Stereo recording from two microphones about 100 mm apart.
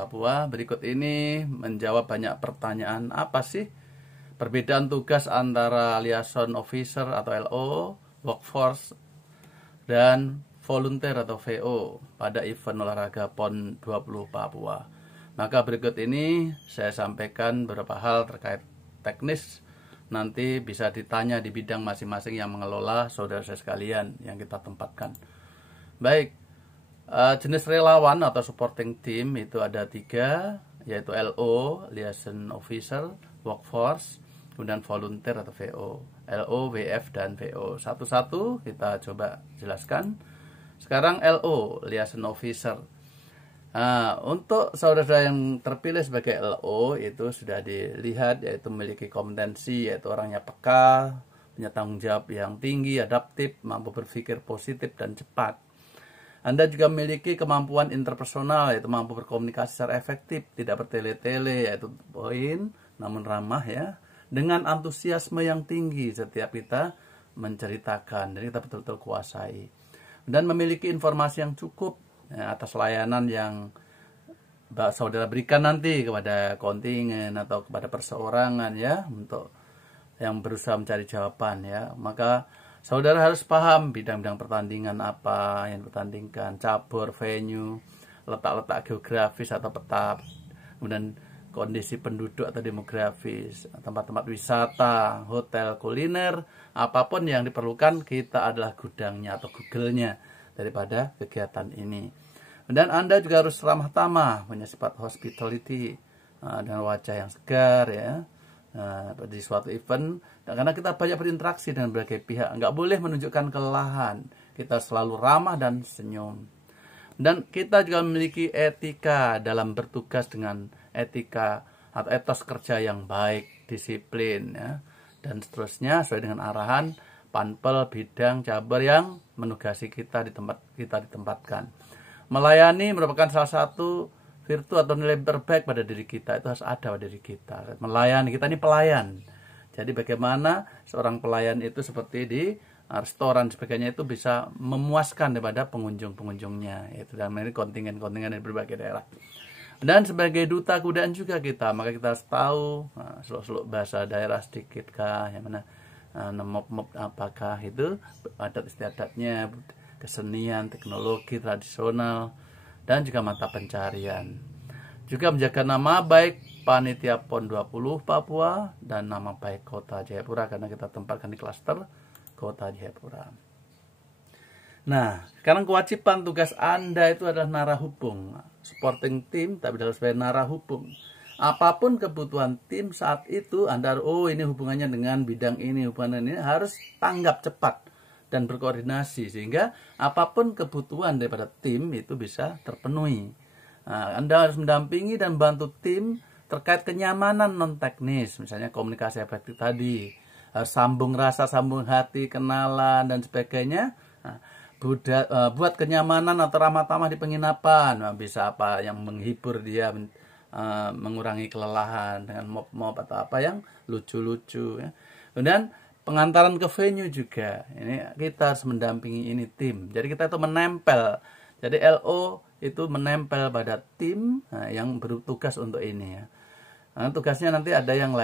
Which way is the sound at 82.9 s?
15° right (ahead or behind).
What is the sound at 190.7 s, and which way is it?
Speech, 50° right (ahead or behind).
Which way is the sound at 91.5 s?
20° right (ahead or behind).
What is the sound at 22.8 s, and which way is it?
Speech, 15° right (ahead or behind).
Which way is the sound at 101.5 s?
20° right (ahead or behind).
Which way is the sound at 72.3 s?
10° right (ahead or behind).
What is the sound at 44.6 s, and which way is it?
Speech, 35° right (ahead or behind).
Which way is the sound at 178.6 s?
40° right (ahead or behind).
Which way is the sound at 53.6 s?
35° right (ahead or behind).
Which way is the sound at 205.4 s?
35° right (ahead or behind).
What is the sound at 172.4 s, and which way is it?
Speech, 20° right (ahead or behind).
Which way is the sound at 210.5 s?
5° left (ahead or behind).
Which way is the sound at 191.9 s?
15° right (ahead or behind).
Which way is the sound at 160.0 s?
30° right (ahead or behind).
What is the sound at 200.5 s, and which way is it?
Speech, 35° right (ahead or behind).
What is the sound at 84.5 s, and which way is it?
Speech, 30° right (ahead or behind).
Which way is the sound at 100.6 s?
45° right (ahead or behind).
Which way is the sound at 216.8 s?
45° right (ahead or behind).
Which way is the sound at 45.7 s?
40° right (ahead or behind).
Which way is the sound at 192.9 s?
25° right (ahead or behind).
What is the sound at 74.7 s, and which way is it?
Speech, 25° right (ahead or behind).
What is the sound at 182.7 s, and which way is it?
Speech, 20° right (ahead or behind).